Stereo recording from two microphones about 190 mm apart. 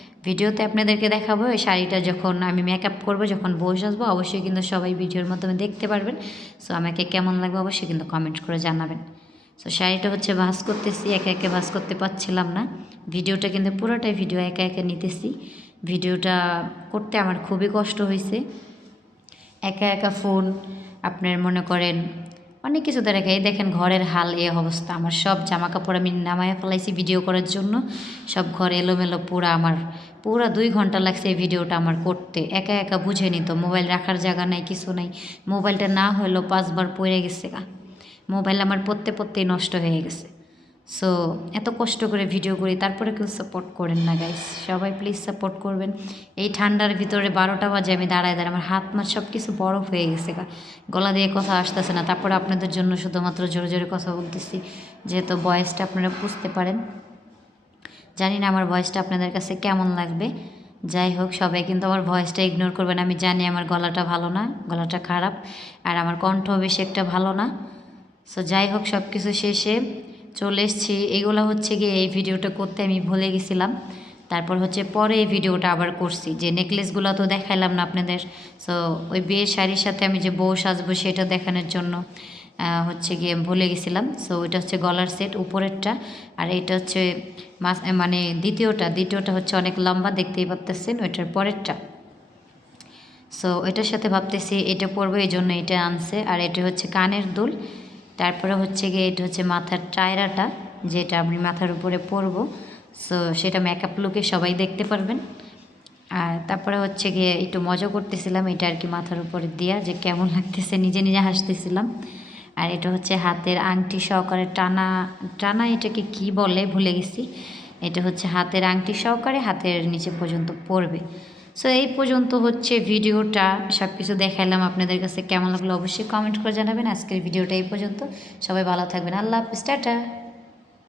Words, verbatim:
ভিডিওতে আপনাদেরকে দেখাবো এই শাড়িটা যখন আমি মেকআপ করব, যখন বসে আসবো, অবশ্যই কিন্তু সবাই ভিডিওর মাধ্যমে দেখতে পারবেন। সো আমাকে কেমন লাগবে অবশ্যই কিন্তু কমেন্ট করে জানাবেন। সো শাড়িটা হচ্ছে ভাঁজ করতেছি, একে একে ভাঁজ করতে পারছিলাম না। ভিডিওটা কিন্তু পুরোটাই ভিডিও একে একে নিতেছি। ভিডিওটা করতে আমার খুবই কষ্ট হয়েছে। একা একা ফোন আপনার মনে করেন অনেক কিছু দেখা এই দেখেন ঘরের হাল এই অবস্থা। আমার সব জামা কাপড় আমি নামায় ফেলাইছি ভিডিও করার জন্য, সব ঘরে এলোমেলো পুরা। আমার পুরা দুই ঘন্টা লাগছে এই ভিডিওটা আমার করতে। একা একা বুঝে নিত, মোবাইল রাখার জায়গা নাই, কিছু নাই। মোবাইলটা না হলেও পাঁচবার পড়ে গেছে গা, মোবাইল আমার পড়তে পড়তেই নষ্ট হয়ে গেছে। সো এত কষ্ট করে ভিডিও করি, তারপরে কেউ সাপোর্ট করেন না গাইস। সবাই প্লিজ সাপোর্ট করবেন। এই ঠান্ডার ভিতরে বারোটা বাজে আমি দাঁড়ায় দাঁড়ায় আমার হাত মাত সব কিছু বরফ হয়ে গেছে গা, গলা দিয়ে কথা আসতেছে না। তারপরে আপনাদের জন্য শুধুমাত্র জোরে জোরে কথা বলতেছি, যেহেতু ভয়েসটা আপনারা বুঝতে পারেন। জানি না আমার ভয়েসটা আপনাদের কাছে কেমন লাগবে। যাই হোক, সবাই কিন্তু আমার ভয়েসটা ইগনোর করবেন। আমি জানি আমার গলাটা ভালো না, গলাটা খারাপ, আর আমার কণ্ঠ বেশি একটা ভালো না। সো যাই হোক, সব কিছু শেষে চলে এসেছি। এগুলো হচ্ছে গিয়ে এই ভিডিওটা করতে আমি ভুলে গেছিলাম। তারপর হচ্ছে পরে এই ভিডিওটা আবার করছি, যে নেকলেসগুলো তো দেখাইলাম না আপনাদের। সো ওই বিয়ের শাড়ির সাথে আমি যে বউ সাজবো সেটা দেখানোর জন্য হচ্ছে গিয়ে ভুলে গেছিলাম। সো ওইটা হচ্ছে গলার সেট উপরেরটা, আর এইটা হচ্ছে মাস মানে দ্বিতীয়টা দ্বিতীয়টা হচ্ছে অনেক লম্বা, দেখতেই পাচ্ছেন, ওইটার পরেরটা। সো ওইটার সাথে ভাবতেছি এটা পরবো, এই জন্য এটা আনছে। আর এটা হচ্ছে কানের দুল, তারপরে হচ্ছে গিয়ে এটা হচ্ছে মাথার টায়রাটা, যেটা আমি মাথার উপরে পরবো। সো সেটা মেকআপ লুকে সবাই দেখতে পারবেন। আর তারপরে হচ্ছে গিয়ে একটু মজা করতেছিলাম এটা আর কি মাথার উপরে দিয়া, যে কেমন লাগতেছে, নিজে নিজে হাসতেছিলাম। আর এটা হচ্ছে হাতের আংটি সহকারে টানা টানা এটাকে কি বলে ভুলে গেছি। এটা হচ্ছে হাতের আংটি সহকারে হাতের নিচে পর্যন্ত পড়বে। সো এই পর্যন্ত হচ্ছে ভিডিওটা, সব কিছু দেখাইলাম। আপনাদের কাছে কেমন লাগলো অবশ্যই কমেন্ট করে জানাবেন। আজকের ভিডিওটা এই পর্যন্ত, সবাই ভালো থাকবেন। আল্লাহ হাফেজ, টাটা।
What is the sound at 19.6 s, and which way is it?
A woman's voice, 10° right (ahead or behind).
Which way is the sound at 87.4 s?
Centre (ahead or behind).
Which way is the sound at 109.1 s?
5° left (ahead or behind).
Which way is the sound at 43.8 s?
Centre (ahead or behind).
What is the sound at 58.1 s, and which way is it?
A woman's voice, centre (ahead or behind).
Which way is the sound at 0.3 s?
5° right (ahead or behind).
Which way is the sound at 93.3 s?
Centre (ahead or behind).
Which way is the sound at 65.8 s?
Centre (ahead or behind).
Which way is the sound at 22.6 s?
5° right (ahead or behind).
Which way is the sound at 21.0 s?
5° right (ahead or behind).